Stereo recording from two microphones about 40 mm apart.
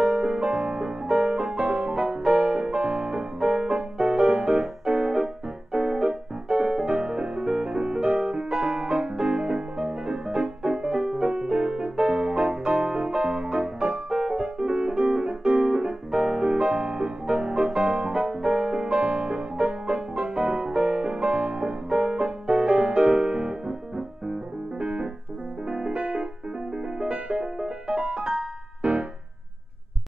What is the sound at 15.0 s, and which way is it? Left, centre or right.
Piano, right.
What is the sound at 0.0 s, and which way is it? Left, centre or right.
Music, right.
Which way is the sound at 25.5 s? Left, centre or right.
Right.